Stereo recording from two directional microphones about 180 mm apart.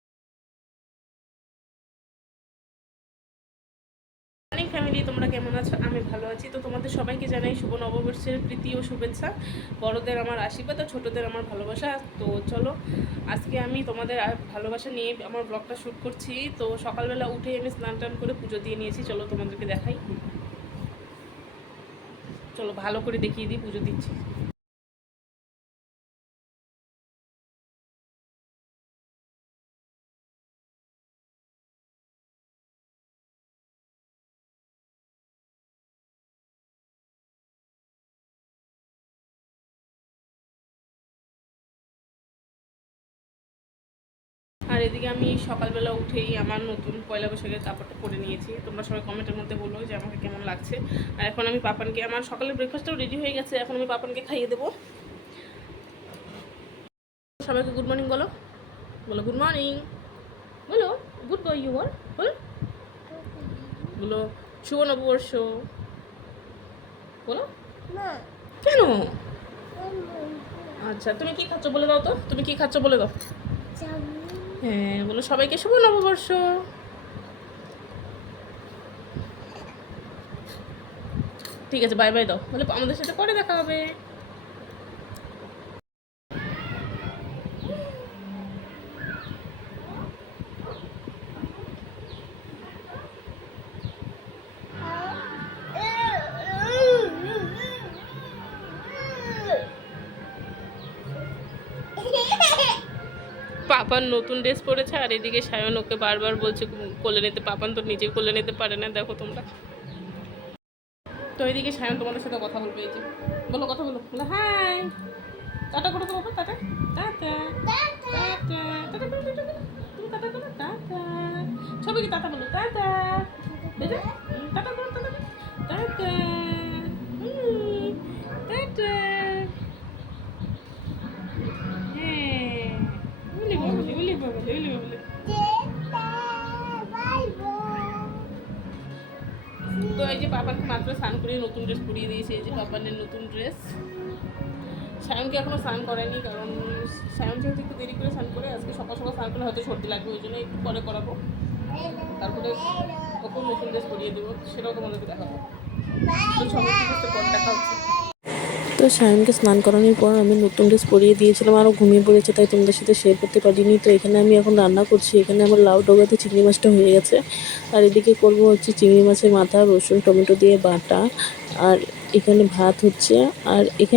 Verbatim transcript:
Family, তোমরা কেমন আছো? আমি ভালো আছি। তো তোমাদের সবাইকে জানাই শুভ নববর্ষের প্রীতি ও শুভেচ্ছা। বড়দের আমার আশীর্বাদ আর ছোটোদের আমার ভালোবাসা। তো চলো, আজকে আমি তোমাদের ভালোবাসা নিয়ে আমার ব্লগটা শ্যুট করছি। তো সকালবেলা উঠে আমি স্নান টান করে পুজো দিয়ে নিয়েছি। চলো তোমাদেরকে দেখাই। চলো ভালো করে দেখিয়ে দিই পুজো দিচ্ছি। আর এদিকে আমি সকালবেলা উঠেই আমার নতুন পয়লা বৈশাখের কাপড়টা পরে নিয়েছি। তোমরা সবাই কমেন্টের মধ্যে বলো যে আমাকে কেমন লাগছে। আর এখন আমি পাপানকে, আমার সকালের ব্রেকফাস্টটাও রেডি হয়ে গেছে, এখন আমি পাপানকে খাইয়ে দেবো। সবাইকে গুড মর্নিং বলো, বলো গুড মর্নিং, বলো গুড বয় ইউ আর, বলো বলো শুভ নববর্ষ, বলো না কেন? আচ্ছা তুমি কি খাচ্ছ বলে দাও তো, তুমি কি খাচ্ছ বলে দাও। হ্যাঁ বলো সবাইকে শুভ নববর্ষ। ঠিক আছে, বাই বাই দাও, বলে আমাদের সাথে পরে দেখা হবে। পাপান নতুন ড্রেস পরেছে আর এদিকে সায়ন ওকে বারবার বলছে কোলে নিতে। পাপান তো নিজে কোলে নিতে পারে না, দেখো তোমরা। তো এদিকে সায়ন তোমাদের সাথে কথা বলবে। এই যে বলো, কথা বলো, বলো হাই, টাটা করো তো বাবা, টাটা টাটা টাটা টাটা করো, টাটা করো, তুমি টাটা করো, টাটা সবাইকে টাটা বলো, টাটা বেটা, টাটা করো, টাটা টাটা টাটা। তো এই যে পাপানকে মাত্র স্নান করিয়ে নতুন ড্রেস পরিয়ে দিয়েছে। এই যে পাপানের নতুন ড্রেস। সায়নকে এখনো স্নান করায়নি, কারণ সায়ন যেহেতু একটু দেরি করে স্নান করে, আজকে সকাল সকাল স্নান করে হয়তো সর্দি লাগবে, ওই জন্য একটু পরে করাবো। তারপরে ওকেও নতুন ড্রেস পরিয়ে দেবো, সেটাও তোমাদেরকে দেখাবো। তো সবাই ঠিক পর দেখা হচ্ছে। তো সায়নকে স্নান করানোর পর আমি নতুন ড্রেস পরিয়ে দিয়েছিলাম, আরও ঘুমিয়ে পড়েছে, তাই তোমাদের সাথে শেয়ার করতে পারিনি। তো এখানে আমি এখন রান্না করছি। এখানে আমার লাউ ডগাতে চিংড়ি মাছটা হয়ে গেছে, আর এদিকে করবো হচ্ছে চিংড়ি মাছের মাথা রসুন টমেটো দিয়ে বাটা, আর এখানে ভাত হচ্ছে। আর এখানে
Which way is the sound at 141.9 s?
50° left (ahead or behind).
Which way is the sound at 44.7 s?
5° left (ahead or behind).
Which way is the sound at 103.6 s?
Centre (ahead or behind).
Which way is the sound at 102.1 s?
50° left (ahead or behind).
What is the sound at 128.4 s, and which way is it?
Music, 55° left (ahead or behind).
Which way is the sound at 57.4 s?
65° left (ahead or behind).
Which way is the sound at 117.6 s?
25° right (ahead or behind).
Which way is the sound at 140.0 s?
5° left (ahead or behind).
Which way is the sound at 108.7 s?
5° left (ahead or behind).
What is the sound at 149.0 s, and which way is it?
Speech, 20° left (ahead or behind).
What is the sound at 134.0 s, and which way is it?
Music, 55° left (ahead or behind).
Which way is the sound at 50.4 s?
5° left (ahead or behind).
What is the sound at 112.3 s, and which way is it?
Speech, 25° left (ahead or behind).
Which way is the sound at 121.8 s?
25° left (ahead or behind).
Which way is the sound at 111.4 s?
5° left (ahead or behind).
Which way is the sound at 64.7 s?
55° left (ahead or behind).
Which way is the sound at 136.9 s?
15° right (ahead or behind).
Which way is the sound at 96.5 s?
40° left (ahead or behind).